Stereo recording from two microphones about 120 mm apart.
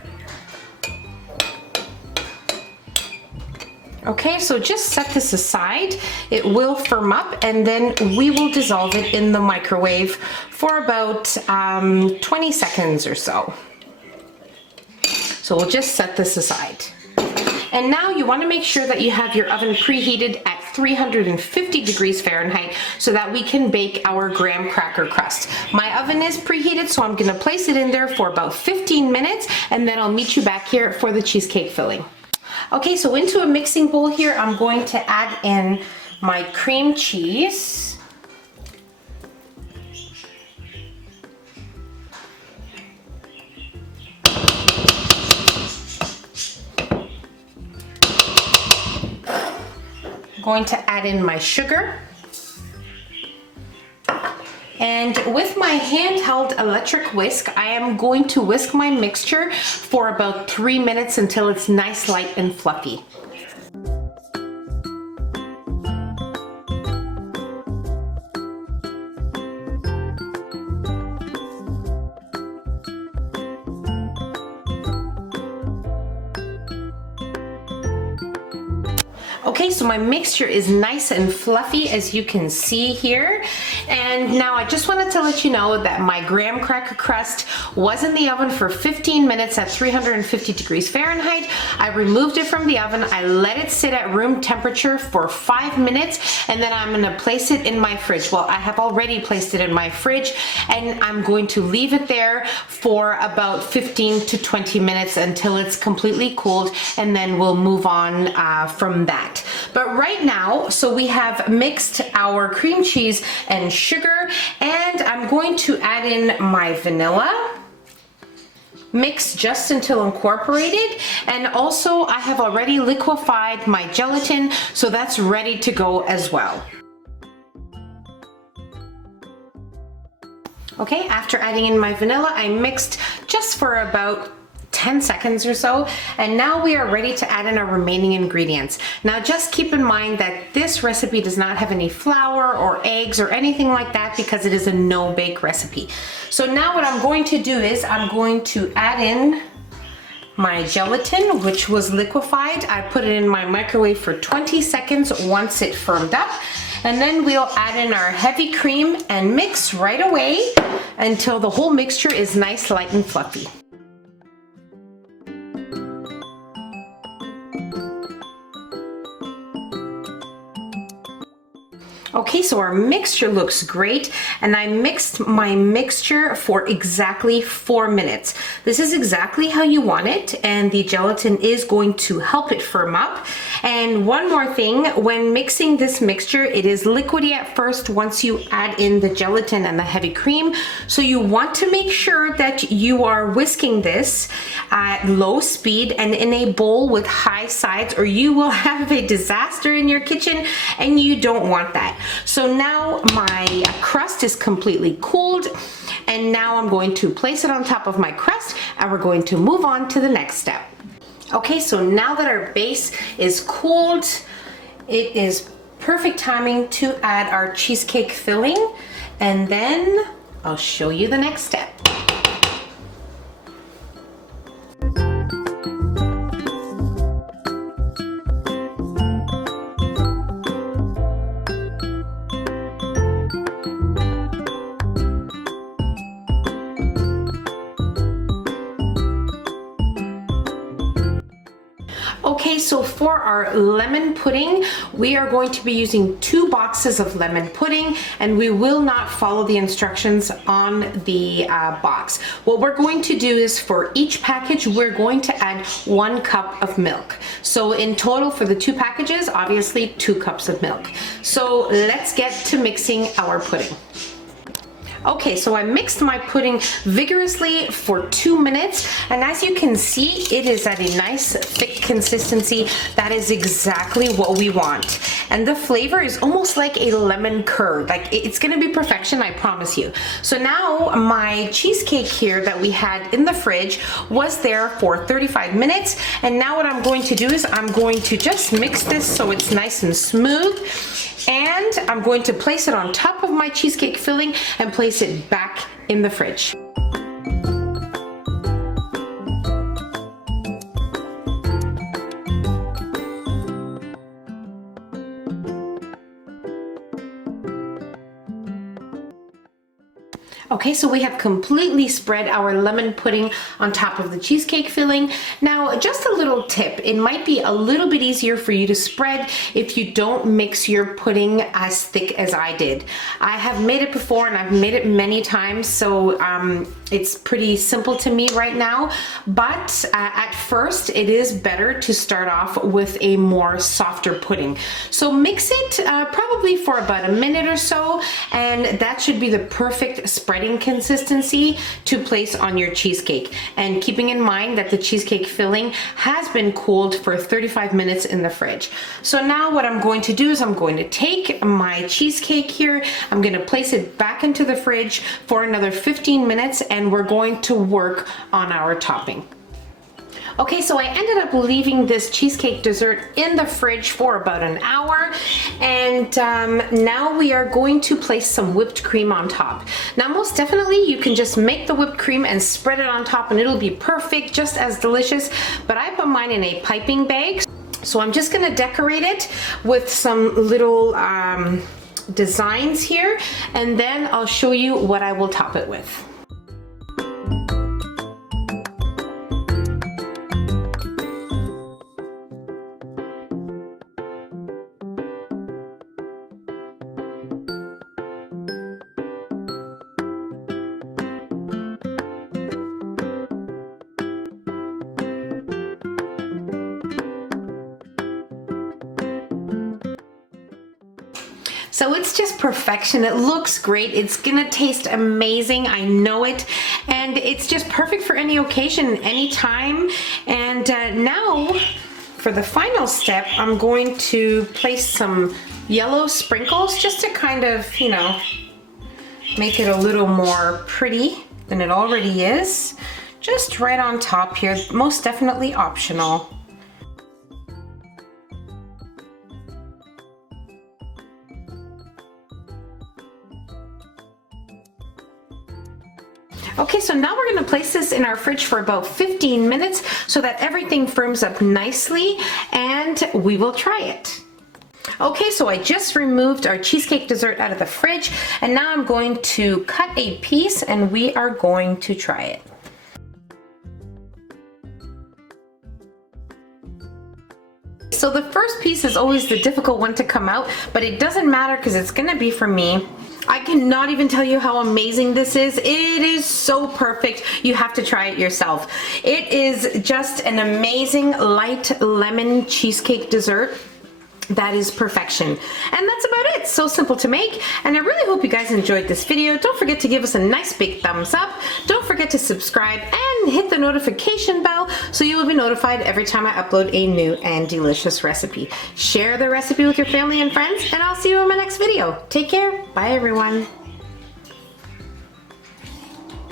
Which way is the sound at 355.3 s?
35° right (ahead or behind).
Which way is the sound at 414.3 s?
35° right (ahead or behind).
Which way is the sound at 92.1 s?
45° right (ahead or behind).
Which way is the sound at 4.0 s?
25° right (ahead or behind).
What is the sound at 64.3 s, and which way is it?
Music, centre (ahead or behind).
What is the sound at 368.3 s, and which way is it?
Speech, 40° right (ahead or behind).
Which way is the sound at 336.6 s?
35° right (ahead or behind).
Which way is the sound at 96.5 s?
40° right (ahead or behind).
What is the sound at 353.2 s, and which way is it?
A woman's voice, 40° right (ahead or behind).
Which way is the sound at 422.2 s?
30° right (ahead or behind).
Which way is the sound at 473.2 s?
35° left (ahead or behind).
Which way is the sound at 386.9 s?
Centre (ahead or behind).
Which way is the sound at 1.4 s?
Centre (ahead or behind).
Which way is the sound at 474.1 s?
35° left (ahead or behind).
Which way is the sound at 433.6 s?
25° right (ahead or behind).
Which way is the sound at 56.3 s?
40° right (ahead or behind).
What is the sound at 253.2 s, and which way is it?
Speech, 35° right (ahead or behind).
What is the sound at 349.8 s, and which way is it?
A woman's voice, 30° right (ahead or behind).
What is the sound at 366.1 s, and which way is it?
A woman's voice, 30° right (ahead or behind).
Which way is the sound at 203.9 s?
35° right (ahead or behind).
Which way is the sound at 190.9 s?
25° right (ahead or behind).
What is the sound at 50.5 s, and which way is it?
Speech, 30° right (ahead or behind).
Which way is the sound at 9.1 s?
25° right (ahead or behind).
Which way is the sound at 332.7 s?
40° right (ahead or behind).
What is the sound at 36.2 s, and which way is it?
A woman's voice, 20° right (ahead or behind).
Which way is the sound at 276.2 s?
30° right (ahead or behind).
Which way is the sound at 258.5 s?
40° right (ahead or behind).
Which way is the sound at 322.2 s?
35° right (ahead or behind).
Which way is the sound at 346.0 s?
40° right (ahead or behind).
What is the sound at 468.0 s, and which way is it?
Speech, 35° left (ahead or behind).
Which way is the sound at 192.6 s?
15° right (ahead or behind).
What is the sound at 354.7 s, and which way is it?
A woman's voice, 65° right (ahead or behind).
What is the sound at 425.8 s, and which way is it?
Speech, 35° right (ahead or behind).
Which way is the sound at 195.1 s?
15° right (ahead or behind).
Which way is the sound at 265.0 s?
35° right (ahead or behind).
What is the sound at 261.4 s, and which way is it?
Speech, 40° right (ahead or behind).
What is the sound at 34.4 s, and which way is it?
A woman's voice, 20° right (ahead or behind).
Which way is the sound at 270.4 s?
30° right (ahead or behind).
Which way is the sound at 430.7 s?
30° right (ahead or behind).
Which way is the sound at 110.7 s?
25° right (ahead or behind).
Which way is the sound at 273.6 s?
30° right (ahead or behind).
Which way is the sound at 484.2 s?
35° left (ahead or behind).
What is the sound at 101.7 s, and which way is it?
Speech, 45° right (ahead or behind).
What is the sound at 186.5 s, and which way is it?
Speech, 25° right (ahead or behind).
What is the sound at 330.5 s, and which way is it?
Speech, 35° right (ahead or behind).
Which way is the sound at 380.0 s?
30° right (ahead or behind).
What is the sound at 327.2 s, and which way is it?
Speech, 40° right (ahead or behind).